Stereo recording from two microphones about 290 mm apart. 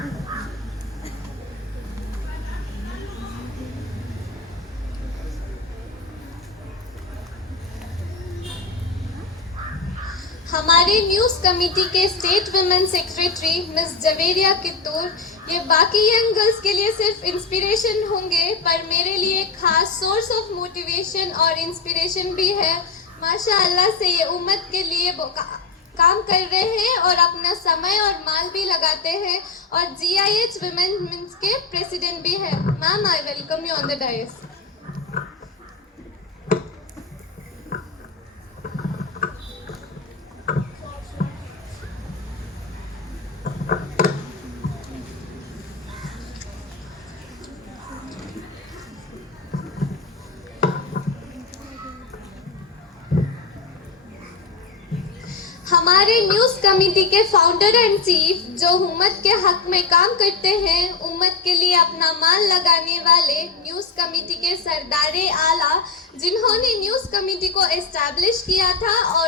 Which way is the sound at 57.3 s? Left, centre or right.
Left.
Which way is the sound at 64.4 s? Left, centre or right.
Centre.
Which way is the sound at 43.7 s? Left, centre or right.
Left.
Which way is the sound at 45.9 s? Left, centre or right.
Centre.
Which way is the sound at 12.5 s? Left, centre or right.
Left.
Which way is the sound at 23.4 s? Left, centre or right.
Left.